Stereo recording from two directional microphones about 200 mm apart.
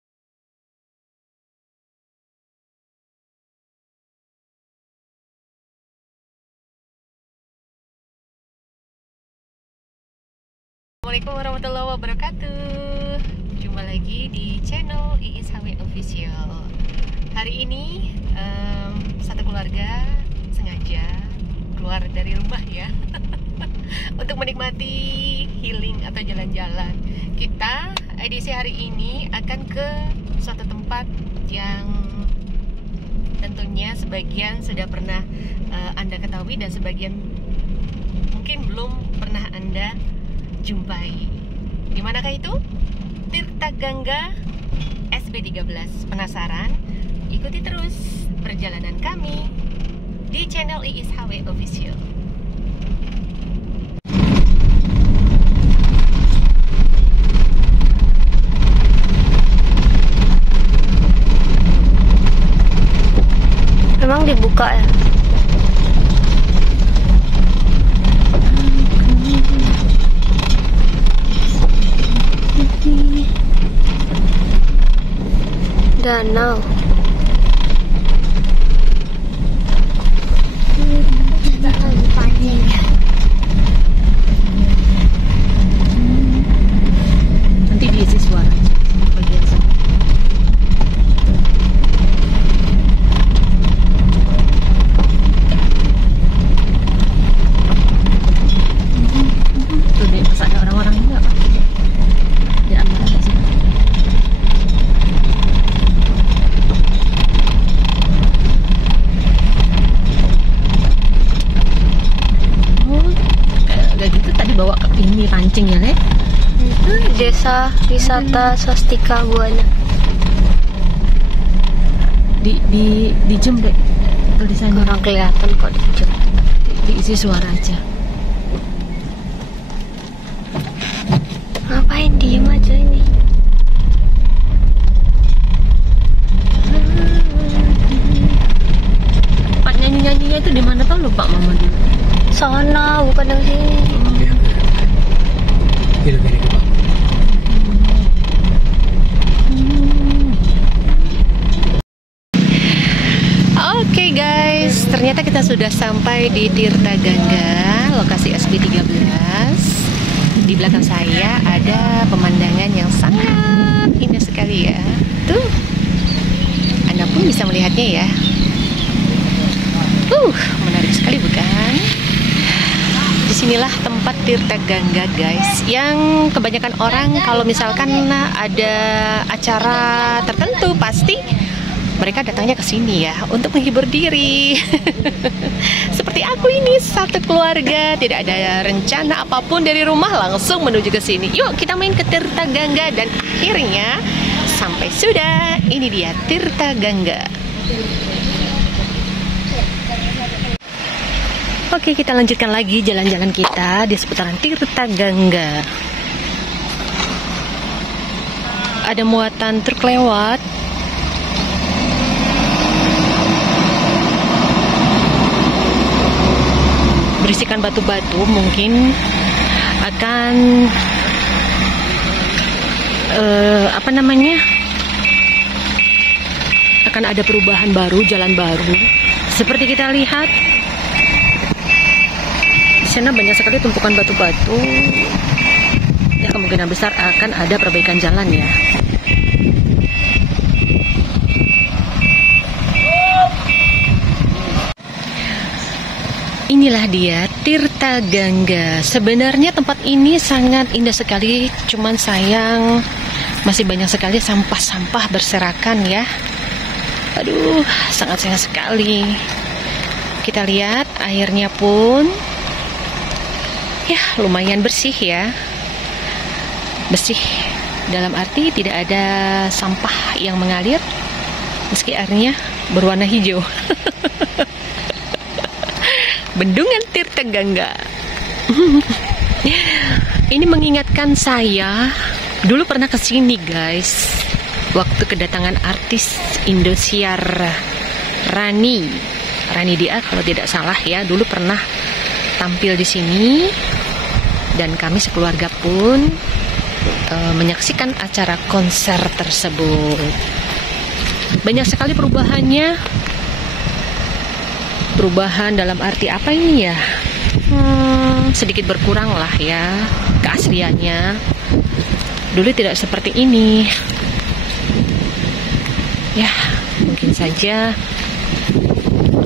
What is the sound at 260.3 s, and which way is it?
Speech, 5° left (ahead or behind).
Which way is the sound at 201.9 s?
15° left (ahead or behind).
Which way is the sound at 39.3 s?
10° left (ahead or behind).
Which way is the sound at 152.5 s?
5° right (ahead or behind).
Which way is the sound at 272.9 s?
5° left (ahead or behind).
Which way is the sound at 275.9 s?
Centre (ahead or behind).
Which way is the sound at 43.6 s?
10° left (ahead or behind).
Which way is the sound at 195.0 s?
10° right (ahead or behind).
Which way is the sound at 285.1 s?
Centre (ahead or behind).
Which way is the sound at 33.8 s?
15° left (ahead or behind).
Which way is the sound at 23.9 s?
10° left (ahead or behind).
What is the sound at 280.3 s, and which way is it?
Speech, 10° left (ahead or behind).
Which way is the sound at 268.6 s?
5° left (ahead or behind).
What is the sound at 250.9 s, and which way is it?
Speech, 5° left (ahead or behind).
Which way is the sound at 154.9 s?
5° right (ahead or behind).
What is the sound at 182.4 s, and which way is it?
A woman's voice, 5° right (ahead or behind).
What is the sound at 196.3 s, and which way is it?
A woman's voice, 5° right (ahead or behind).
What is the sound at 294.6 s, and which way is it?
Speech, 5° left (ahead or behind).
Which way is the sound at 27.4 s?
15° left (ahead or behind).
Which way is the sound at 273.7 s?
5° left (ahead or behind).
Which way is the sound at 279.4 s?
5° left (ahead or behind).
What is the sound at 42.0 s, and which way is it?
Speech, 15° left (ahead or behind).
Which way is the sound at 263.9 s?
5° left (ahead or behind).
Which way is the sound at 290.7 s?
Centre (ahead or behind).